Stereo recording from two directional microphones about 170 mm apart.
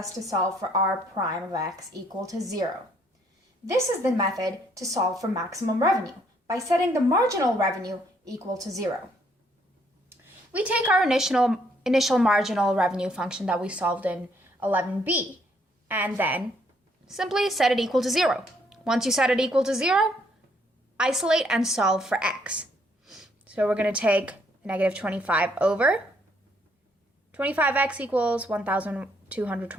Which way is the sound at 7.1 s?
20° right (ahead or behind).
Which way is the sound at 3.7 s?
15° right (ahead or behind).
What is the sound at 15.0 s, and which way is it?
A woman's voice, 10° right (ahead or behind).